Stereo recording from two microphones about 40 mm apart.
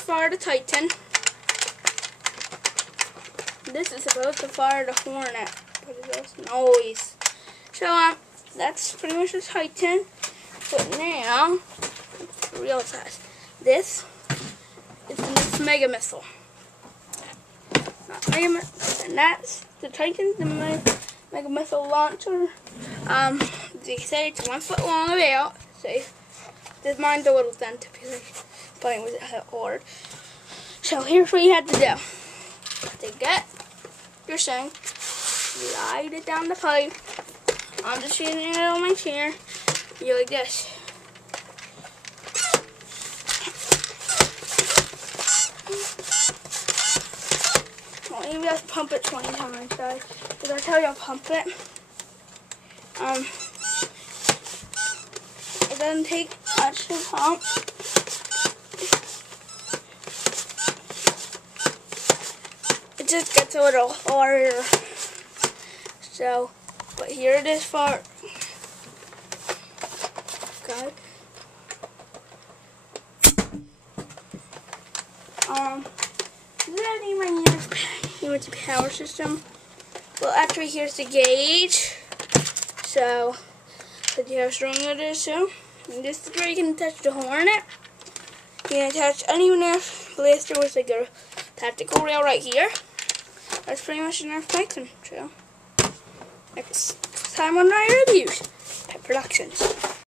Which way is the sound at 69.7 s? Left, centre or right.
Right.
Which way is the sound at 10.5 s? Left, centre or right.
Centre.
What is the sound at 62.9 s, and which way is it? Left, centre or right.
Speech, centre.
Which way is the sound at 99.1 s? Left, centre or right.
Centre.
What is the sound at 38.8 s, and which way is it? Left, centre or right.
Speech, left.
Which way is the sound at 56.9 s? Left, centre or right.
Centre.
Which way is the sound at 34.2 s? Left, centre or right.
Centre.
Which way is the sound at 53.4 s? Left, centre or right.
Centre.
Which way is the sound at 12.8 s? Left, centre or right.
Centre.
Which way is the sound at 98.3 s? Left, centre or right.
Centre.